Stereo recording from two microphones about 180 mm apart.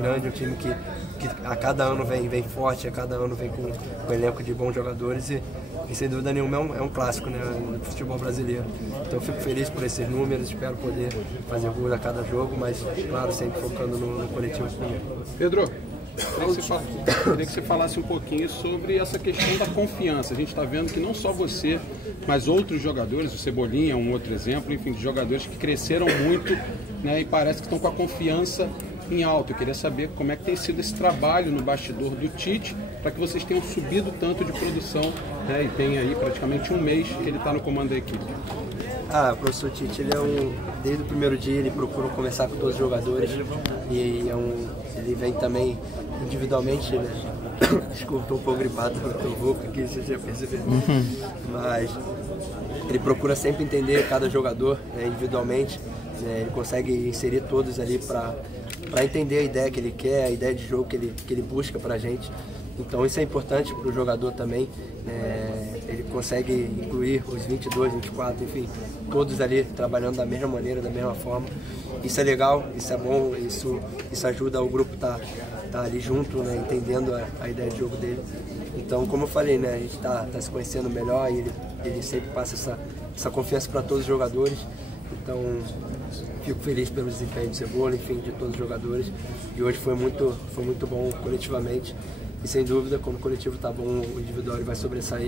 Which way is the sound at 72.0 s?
Centre (ahead or behind).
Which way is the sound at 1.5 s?
5° right (ahead or behind).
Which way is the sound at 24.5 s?
50° left (ahead or behind).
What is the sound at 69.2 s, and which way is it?
Speech, 5° right (ahead or behind).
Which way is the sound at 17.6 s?
65° left (ahead or behind).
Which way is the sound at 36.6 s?
60° left (ahead or behind).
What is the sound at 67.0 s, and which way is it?
Speech, 5° right (ahead or behind).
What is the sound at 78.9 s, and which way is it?
Speech, 5° right (ahead or behind).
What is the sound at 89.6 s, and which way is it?
Speech, 5° right (ahead or behind).